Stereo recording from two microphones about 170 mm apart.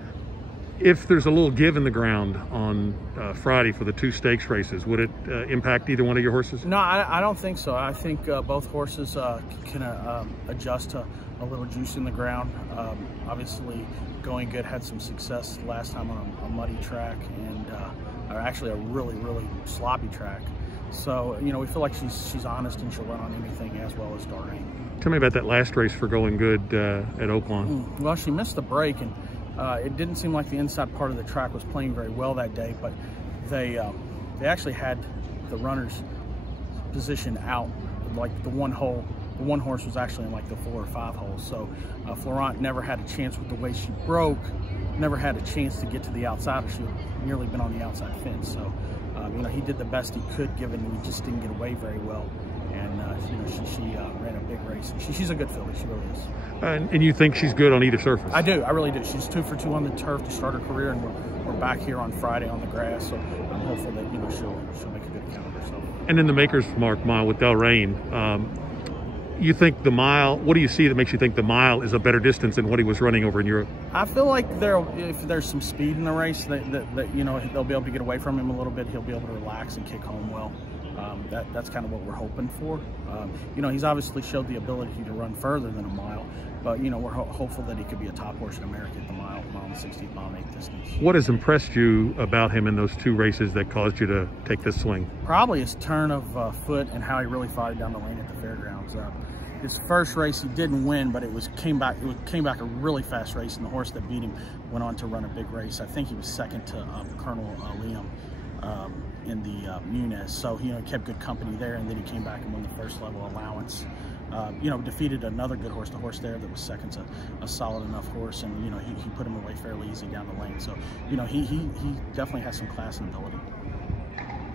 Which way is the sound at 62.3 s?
10° right (ahead or behind).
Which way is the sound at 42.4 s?
10° right (ahead or behind).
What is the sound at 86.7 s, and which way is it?
Speech, 10° right (ahead or behind).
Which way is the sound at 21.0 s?
10° right (ahead or behind).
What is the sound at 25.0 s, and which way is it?
Speech, 10° right (ahead or behind).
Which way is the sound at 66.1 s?
5° right (ahead or behind).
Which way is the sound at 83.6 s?
10° right (ahead or behind).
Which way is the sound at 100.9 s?
5° right (ahead or behind).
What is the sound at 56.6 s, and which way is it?
Speech, 5° right (ahead or behind).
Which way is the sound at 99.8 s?
15° left (ahead or behind).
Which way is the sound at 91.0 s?
10° right (ahead or behind).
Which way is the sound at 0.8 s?
10° right (ahead or behind).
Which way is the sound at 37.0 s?
10° right (ahead or behind).